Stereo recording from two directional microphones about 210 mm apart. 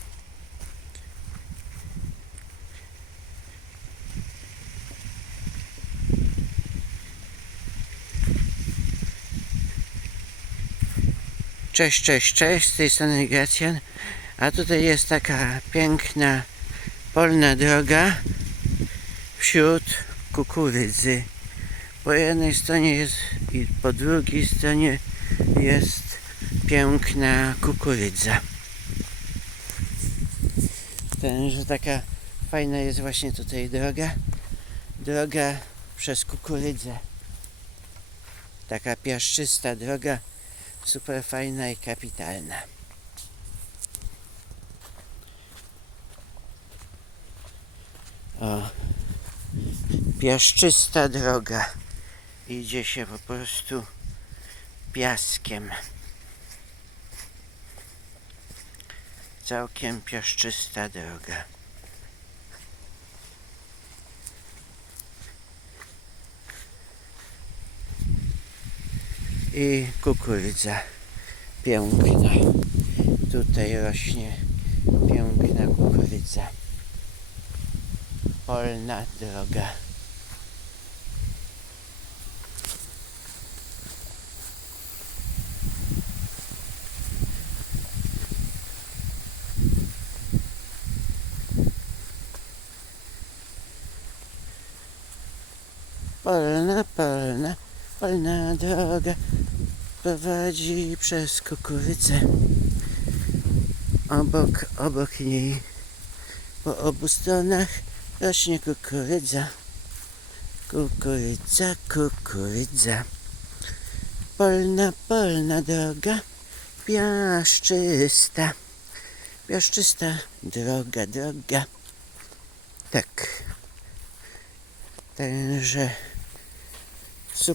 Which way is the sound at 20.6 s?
10° left (ahead or behind).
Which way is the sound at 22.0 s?
10° left (ahead or behind).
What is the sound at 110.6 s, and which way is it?
Speech, 20° left (ahead or behind).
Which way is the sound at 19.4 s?
Centre (ahead or behind).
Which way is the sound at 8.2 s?
20° left (ahead or behind).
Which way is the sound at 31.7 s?
5° left (ahead or behind).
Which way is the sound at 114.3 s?
15° left (ahead or behind).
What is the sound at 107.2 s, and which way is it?
Speech, 15° left (ahead or behind).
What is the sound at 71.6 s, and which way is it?
Speech, 15° left (ahead or behind).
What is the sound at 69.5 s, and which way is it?
Speech, 5° left (ahead or behind).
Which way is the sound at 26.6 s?
Centre (ahead or behind).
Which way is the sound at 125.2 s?
10° left (ahead or behind).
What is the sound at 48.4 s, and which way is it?
Speech, 40° left (ahead or behind).